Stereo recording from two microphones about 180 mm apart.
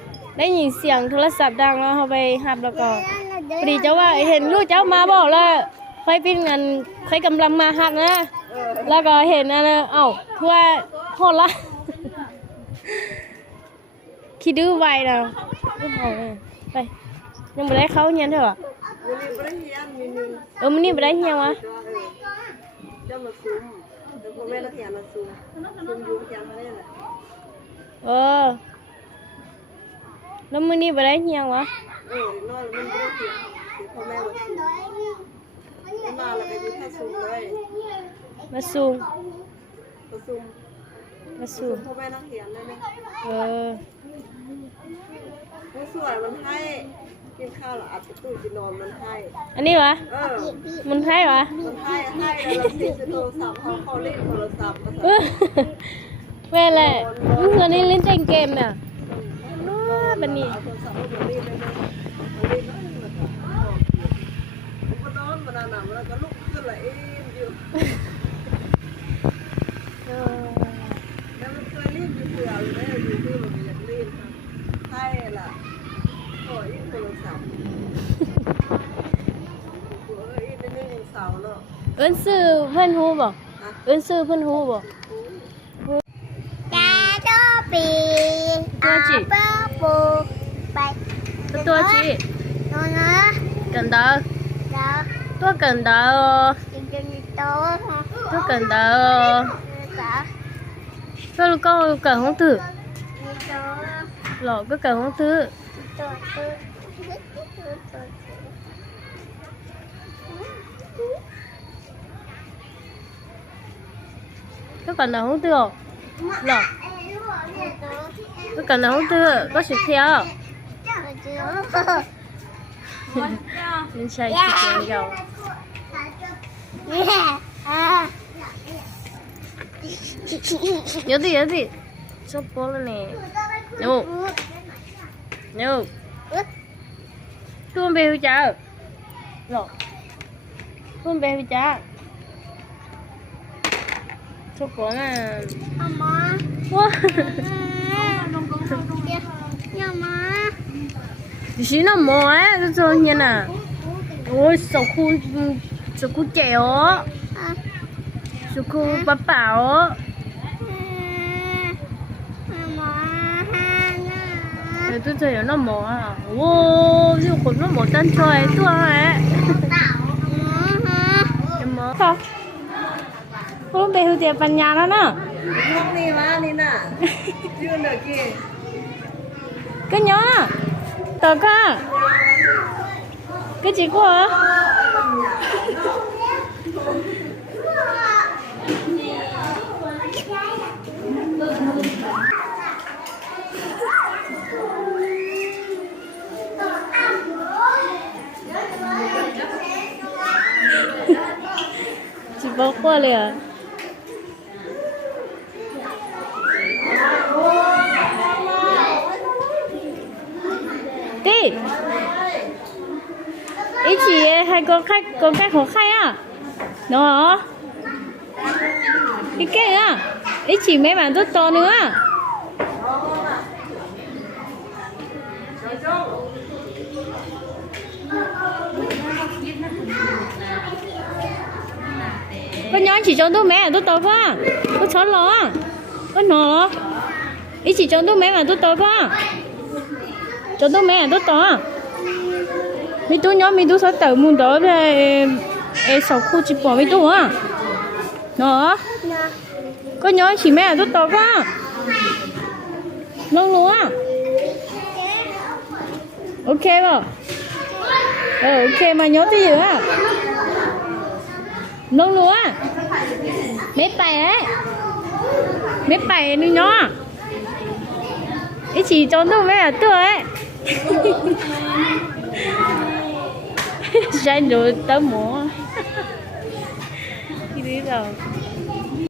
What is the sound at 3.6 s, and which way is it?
A woman's voice, 45° right (ahead or behind).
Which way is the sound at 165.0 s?
5° right (ahead or behind).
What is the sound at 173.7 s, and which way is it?
Speech, 15° right (ahead or behind).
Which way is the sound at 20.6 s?
40° right (ahead or behind).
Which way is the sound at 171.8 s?
10° right (ahead or behind).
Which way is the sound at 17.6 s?
50° right (ahead or behind).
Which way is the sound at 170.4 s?
35° right (ahead or behind).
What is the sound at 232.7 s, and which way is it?
A woman's voice, 30° right (ahead or behind).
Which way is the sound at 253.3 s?
20° right (ahead or behind).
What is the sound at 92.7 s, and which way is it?
Vehicle, 20° right (ahead or behind).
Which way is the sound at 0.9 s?
50° right (ahead or behind).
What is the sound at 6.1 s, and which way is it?
A woman's voice, 45° right (ahead or behind).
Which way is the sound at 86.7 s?
30° right (ahead or behind).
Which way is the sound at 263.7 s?
20° right (ahead or behind).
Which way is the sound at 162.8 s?
40° right (ahead or behind).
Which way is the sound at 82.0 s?
45° right (ahead or behind).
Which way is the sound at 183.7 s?
35° right (ahead or behind).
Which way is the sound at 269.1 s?
5° right (ahead or behind).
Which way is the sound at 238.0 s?
35° right (ahead or behind).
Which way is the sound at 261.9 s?
20° right (ahead or behind).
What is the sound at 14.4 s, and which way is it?
A woman's voice, 45° right (ahead or behind).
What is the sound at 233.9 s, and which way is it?
A woman's voice, 40° right (ahead or behind).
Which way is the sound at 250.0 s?
5° right (ahead or behind).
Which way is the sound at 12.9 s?
45° right (ahead or behind).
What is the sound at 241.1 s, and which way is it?
A woman's voice, 35° right (ahead or behind).